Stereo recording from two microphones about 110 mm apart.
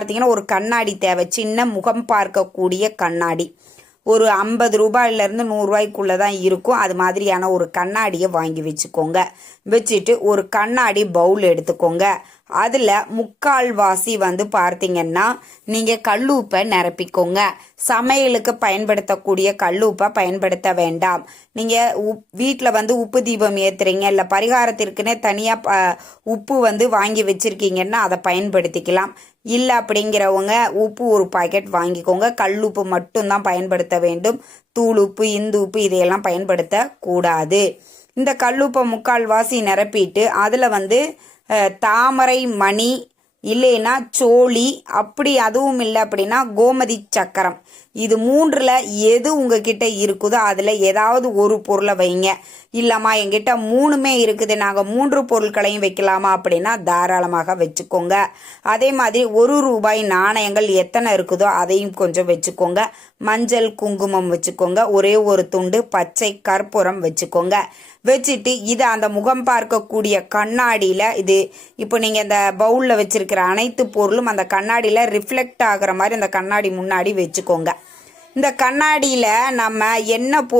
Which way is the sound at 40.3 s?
5° right (ahead or behind).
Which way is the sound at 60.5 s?
5° right (ahead or behind).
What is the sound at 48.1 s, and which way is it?
A woman's voice, 20° right (ahead or behind).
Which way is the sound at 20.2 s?
10° right (ahead or behind).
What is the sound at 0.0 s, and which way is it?
A woman's voice, 5° right (ahead or behind).